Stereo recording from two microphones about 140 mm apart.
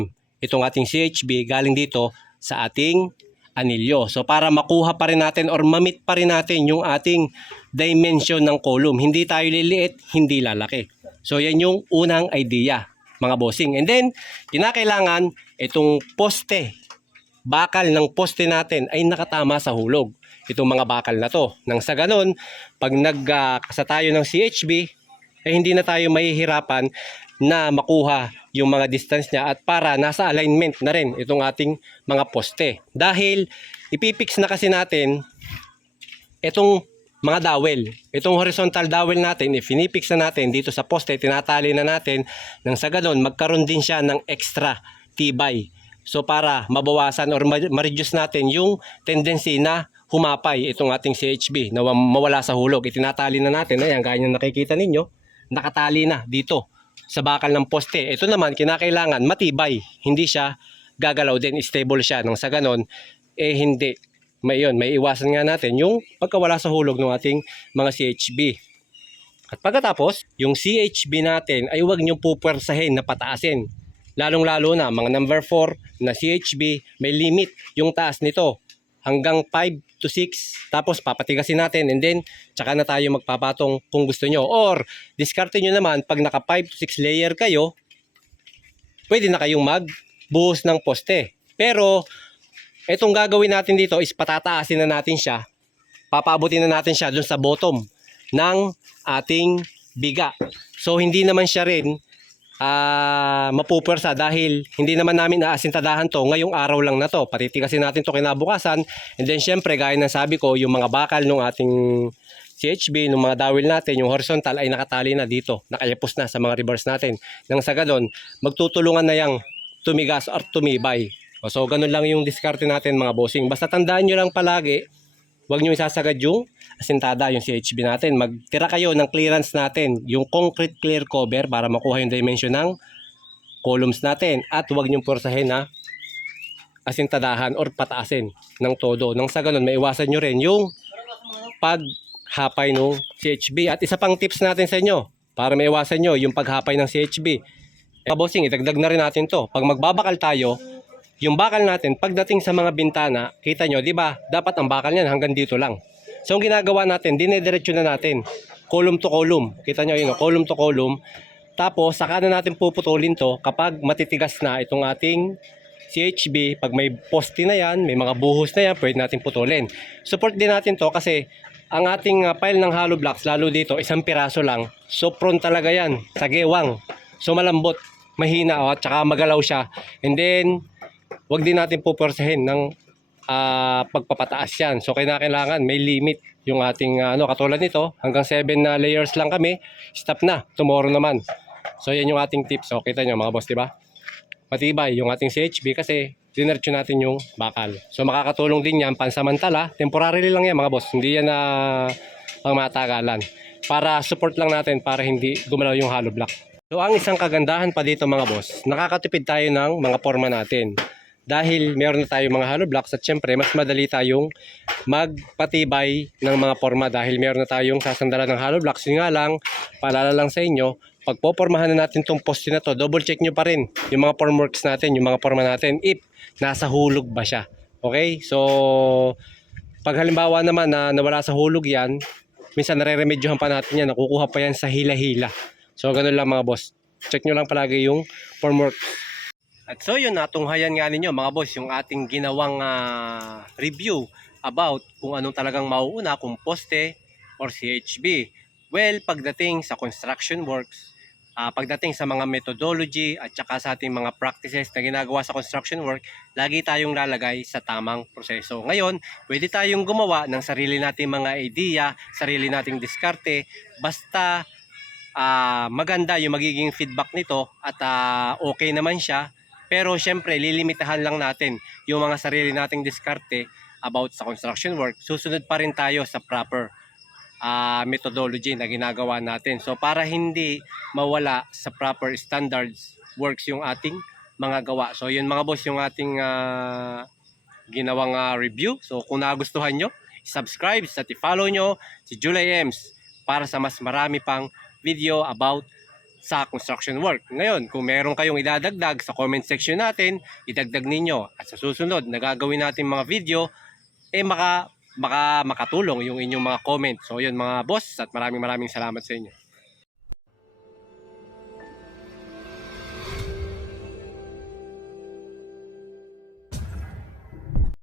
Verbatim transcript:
itong ating C H B galing dito sa ating anilyo. So para makuha pa rin natin or ma-meet pa rin natin yung ating dimension ng column. Hindi tayo liliit, hindi lalaki. So yan yung unang idea, mga bossing. And then, kinakailangan itong poste, bakal ng poste natin ay nakatama sa hulog. Itong mga bakal na to. Nang sa ganun, pag nagkasa uh, tayo ng C H B, ay hindi na tayo mahihirapan na makuha yung mga distance niya at para nasa alignment na rin itong ating mga poste. Dahil ipipix na kasi natin itong mga dowel. Itong horizontal dowel natin, if inipix na natin dito sa poste, tinatali na natin, nang sa ganun, magkaroon din siya ng extra tibay. So para mabawasan or ma-reduce natin yung tendency na humapay itong ating C H B na mawala sa hulog. Itinatali na natin. Ayan, gaya yung nakikita ninyo, nakatali na dito sa bakal ng poste. Ito naman, kinakailangan matibay. Hindi siya gagalaw din, stable siya. Nang sa ganon, eh hindi. May, yun, may iwasan nga natin yung pagkawala sa hulog ng ating mga C H B. At pagkatapos, yung C H B natin ay huwag nyo pupwersahin na pataasin. Lalong-lalo na, mga number four na C H B, may limit yung taas nito. Hanggang five to six, tapos papatigasin natin and then tsaka na tayo magpapatong kung gusto nyo. Or diskarte nyo naman, pag naka five to six layer kayo, pwede na kayong magbuhos ng poste. Pero itong gagawin natin dito is patataasin na natin siya, papabutin na natin siya dun sa bottom ng ating biga. So hindi naman siya rin Uh, mapupwersa dahil hindi naman namin aasintadahan to ngayong araw lang na to. Patitigasin natin to kinabukasan and then syempre gaya ng sabi ko, yung mga bakal ng ating C H B, ng mga dowel natin, yung horizontal ay nakatali na dito, nakayapos na sa mga reverse natin. Nang sa ganun, magtutulungan na yung tumigas or tumibay. So ganun lang yung diskarte natin mga bossing. Basta tandaan nyo lang palagi, huwag nyo isasagad yung asintada, yung C H B natin. Magtira kayo ng clearance natin, yung concrete clear cover para makuha yung dimension ng columns natin. At huwag nyo pwersahin na asintadahan or pataasin ng todo. Nang sa ganun, maiwasan nyo rin yung paghapay ng C H B. At isa pang tips natin sa inyo, para maiwasan nyo yung paghapay ng C H B. Eh, bossing, itagdag na rin natin to. Pag magbabakal tayo, yung bakal natin, pagdating sa mga bintana, kita nyo, di ba? Dapat ang bakal niyan hanggang dito lang. So, ang ginagawa natin, dinediretso na natin. Column to column. Kita nyo yun, column to column. Tapos, saka na natin puputulin to kapag matitigas na itong ating C H B, pag may poste na yan, may mga buhos na yan, pwede natin putulin. Support din natin to kasi ang ating uh, pile ng hollow blocks, lalo dito, isang piraso lang. So prone talaga yan sa gewang. So malambot, mahina, oh, at saka magalaw siya. And then, wag din natin pupursahin ng uh, pagpapataas yan. So kailangan may limit yung ating uh, ano, katulad nito, hanggang seven uh, layers lang kami, stop na, tomorrow naman. So yan yung ating tips. So kita nyo mga boss, diba? Matibay yung ating C H B kasi dinercho natin yung bakal. So makakatulong din yan pansamantala, temporarily lang yan mga boss, hindi yan na uh, pang matagalan. Para support lang natin para hindi gumalaw yung hollow block. So ang isang kagandahan pa dito mga boss, nakakatipid tayo ng mga forma natin. Dahil meron na tayo mga hollow blocks at syempre mas madali tayong magpatibay ng mga forma dahil meron na tayong sasandalan ng hollow blocks. Yun nga lang, paalala lang sa inyo, pag popormahan na natin itong poste na to, double check nyo pa rin yung mga formworks natin, yung mga forma natin, if nasa hulog ba siya. Okay? So, pag halimbawa naman na nawala sa hulog yan, minsan nare-remedyohan pa natin yan, nakukuha pa yan sa hila-hila. So, ganun lang mga boss. Check nyo lang palagi yung formworks. At so yun, natunghayan nga ninyo mga boss yung ating ginawang uh, review about kung anong talagang mauuna, kung poste or C H B. Well, pagdating sa construction works, uh, pagdating sa mga methodology at saka sa ating mga practices na ginagawa sa construction work, lagi tayong lalagay sa tamang proseso. Ngayon, pwede tayong gumawa ng sarili nating mga idea, sarili nating diskarte, basta uh, maganda yung magiging feedback nito at uh, okay naman siya. Pero syempre, lilimitahan lang natin yung mga sarili nating diskarte about sa construction work. Susunod pa rin tayo sa proper uh, methodology na ginagawa natin. So para hindi mawala sa proper standards works yung ating mga gawa. So yun mga boss yung ating uh, ginawang uh, review. So kung nagustuhan nyo, subscribe at i-follow nyo si Julay Ems para sa mas marami pang video about sa construction work. Ngayon, kung meron kayong idadagdag sa comment section natin, idagdag ninyo. At sa susunod na gagawin natin mga video, eh maka, maka, makatulong yung inyong mga comment. So yun mga boss, at maraming maraming salamat sa inyo.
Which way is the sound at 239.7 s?
10° right (ahead or behind).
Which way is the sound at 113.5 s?
10° left (ahead or behind).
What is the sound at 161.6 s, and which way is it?
Speech, 15° left (ahead or behind).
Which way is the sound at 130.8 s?
15° left (ahead or behind).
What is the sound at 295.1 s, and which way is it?
Speech, 10° right (ahead or behind).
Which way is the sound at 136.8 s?
5° left (ahead or behind).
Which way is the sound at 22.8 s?
Centre (ahead or behind).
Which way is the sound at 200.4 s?
10° left (ahead or behind).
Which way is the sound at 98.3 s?
10° left (ahead or behind).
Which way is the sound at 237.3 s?
10° left (ahead or behind).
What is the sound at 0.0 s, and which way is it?
Speech, 5° right (ahead or behind).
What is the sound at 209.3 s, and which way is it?
Speech, 5° left (ahead or behind).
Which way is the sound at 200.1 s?
20° left (ahead or behind).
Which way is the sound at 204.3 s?
5° left (ahead or behind).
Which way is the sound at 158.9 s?
5° left (ahead or behind).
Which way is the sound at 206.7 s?
5° right (ahead or behind).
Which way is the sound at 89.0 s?
Centre (ahead or behind).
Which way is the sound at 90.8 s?
Centre (ahead or behind).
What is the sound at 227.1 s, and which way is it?
A man's voice, 5° right (ahead or behind).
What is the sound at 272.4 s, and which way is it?
Speech, 10° right (ahead or behind).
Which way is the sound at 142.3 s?
5° left (ahead or behind).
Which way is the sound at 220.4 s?
5° left (ahead or behind).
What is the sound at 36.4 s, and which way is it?
Speech, 5° left (ahead or behind).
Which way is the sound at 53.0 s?
10° left (ahead or behind).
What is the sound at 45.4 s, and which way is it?
Speech, 10° left (ahead or behind).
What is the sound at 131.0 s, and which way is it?
Speech, 5° left (ahead or behind).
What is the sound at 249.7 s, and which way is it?
Speech, 5° right (ahead or behind).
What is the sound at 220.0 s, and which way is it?
Speech, 15° left (ahead or behind).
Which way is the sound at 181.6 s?
5° right (ahead or behind).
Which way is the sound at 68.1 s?
5° left (ahead or behind).